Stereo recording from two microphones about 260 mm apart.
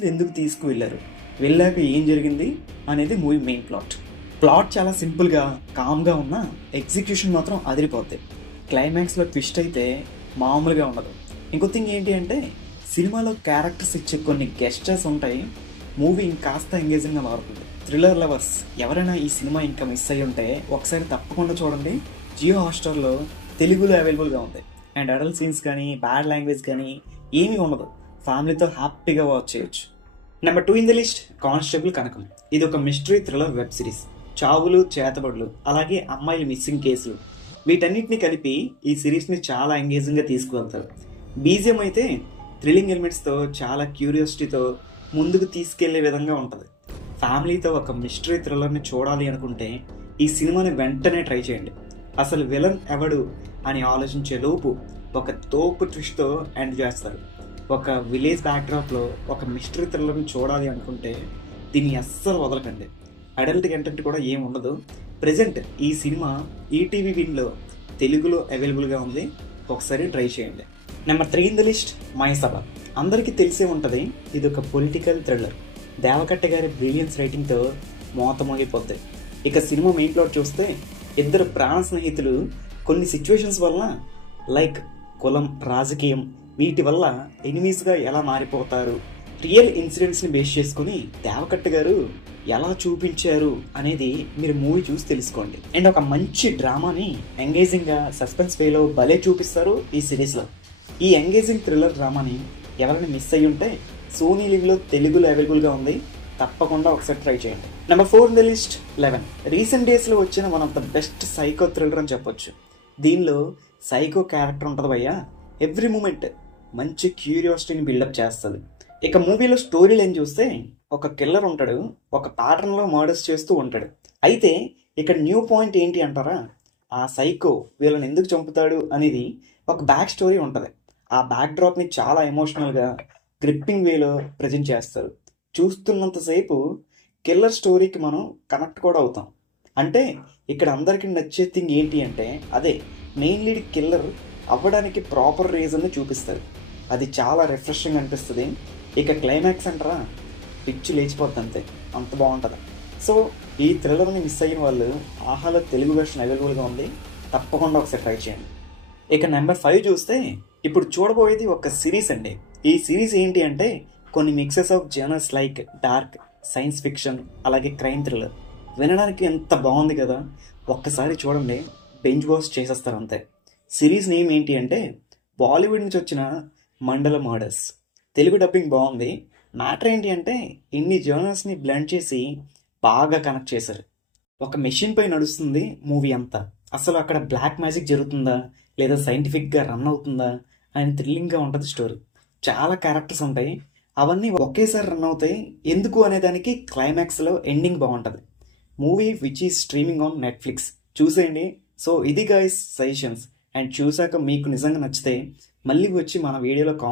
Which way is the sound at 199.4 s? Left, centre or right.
Centre.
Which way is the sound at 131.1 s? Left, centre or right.
Centre.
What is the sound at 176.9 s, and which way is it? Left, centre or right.
Speech, centre.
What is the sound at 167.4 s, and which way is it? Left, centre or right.
Speech, centre.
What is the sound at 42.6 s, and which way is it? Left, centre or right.
Speech, centre.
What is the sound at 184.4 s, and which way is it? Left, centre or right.
Speech, centre.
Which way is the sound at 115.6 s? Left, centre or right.
Centre.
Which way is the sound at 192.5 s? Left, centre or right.
Centre.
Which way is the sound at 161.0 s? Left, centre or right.
Centre.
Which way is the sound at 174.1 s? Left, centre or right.
Centre.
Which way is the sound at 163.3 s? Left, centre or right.
Centre.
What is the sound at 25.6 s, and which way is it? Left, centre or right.
Speech, centre.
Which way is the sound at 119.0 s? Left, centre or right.
Centre.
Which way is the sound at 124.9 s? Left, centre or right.
Centre.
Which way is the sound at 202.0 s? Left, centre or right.
Centre.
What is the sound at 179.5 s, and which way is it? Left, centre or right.
Speech, centre.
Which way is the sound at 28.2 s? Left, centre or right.
Centre.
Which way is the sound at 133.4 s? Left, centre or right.
Centre.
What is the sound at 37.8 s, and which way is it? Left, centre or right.
Speech, left.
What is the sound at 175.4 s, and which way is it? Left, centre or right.
Speech, centre.